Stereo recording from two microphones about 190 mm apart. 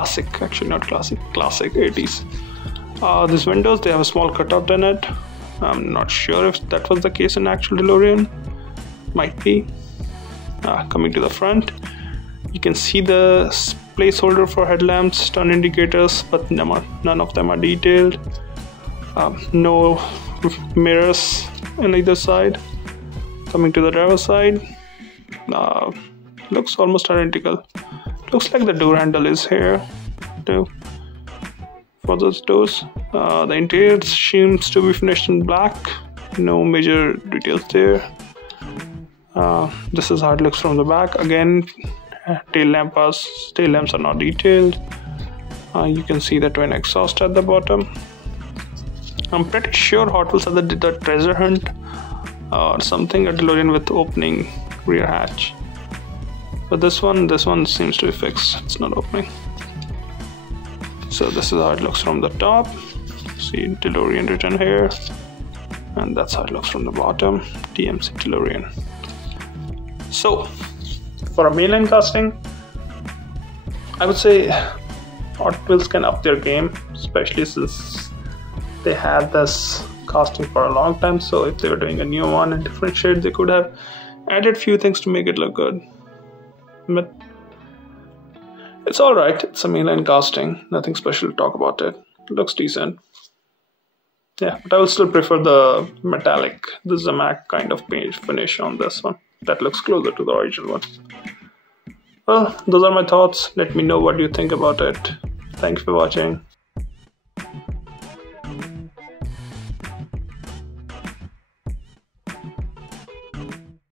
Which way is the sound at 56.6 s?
60° left (ahead or behind).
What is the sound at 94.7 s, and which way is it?
Speech, 25° left (ahead or behind).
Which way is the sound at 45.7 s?
60° left (ahead or behind).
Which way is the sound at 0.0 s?
55° left (ahead or behind).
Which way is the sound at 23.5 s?
60° left (ahead or behind).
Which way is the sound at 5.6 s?
60° left (ahead or behind).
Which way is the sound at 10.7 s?
55° left (ahead or behind).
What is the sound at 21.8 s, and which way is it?
Speech, 60° left (ahead or behind).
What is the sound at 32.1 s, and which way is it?
Speech, 55° left (ahead or behind).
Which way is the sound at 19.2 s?
60° left (ahead or behind).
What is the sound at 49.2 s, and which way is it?
Speech, 55° left (ahead or behind).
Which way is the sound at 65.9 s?
55° left (ahead or behind).